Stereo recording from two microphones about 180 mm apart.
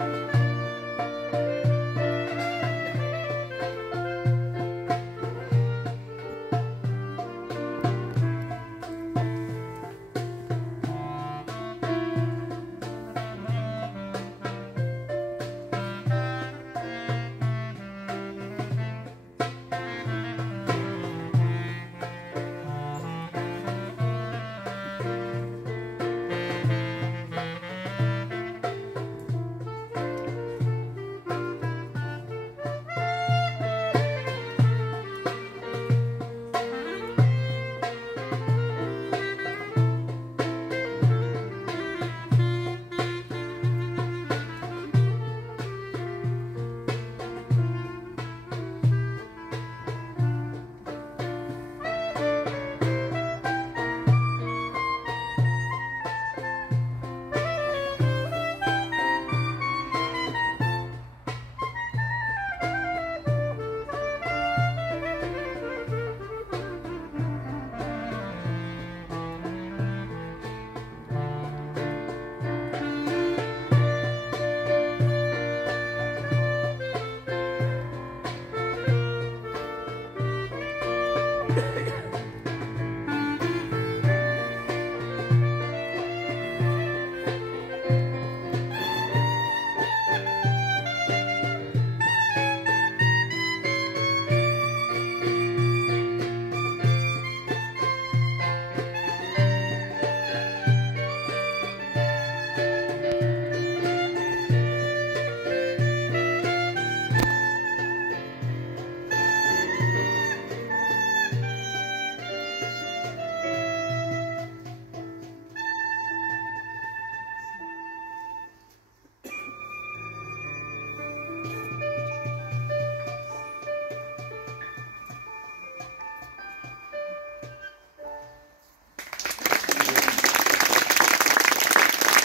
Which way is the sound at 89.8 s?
40° right (ahead or behind).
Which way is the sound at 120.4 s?
50° right (ahead or behind).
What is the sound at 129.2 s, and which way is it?
Applause, 50° right (ahead or behind).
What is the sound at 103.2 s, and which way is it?
Music, 60° right (ahead or behind).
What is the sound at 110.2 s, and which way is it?
Music, 50° right (ahead or behind).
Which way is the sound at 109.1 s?
50° right (ahead or behind).